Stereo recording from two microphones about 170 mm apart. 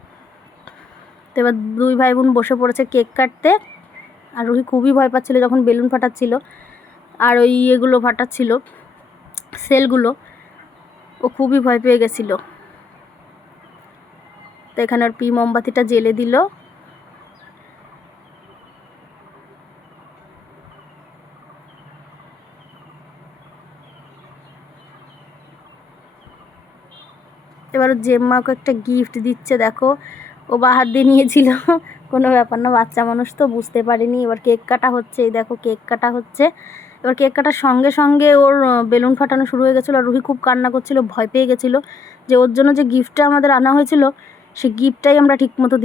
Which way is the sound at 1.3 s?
10° left (ahead or behind).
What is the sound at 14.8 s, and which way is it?
Speech, 15° left (ahead or behind).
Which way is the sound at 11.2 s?
10° left (ahead or behind).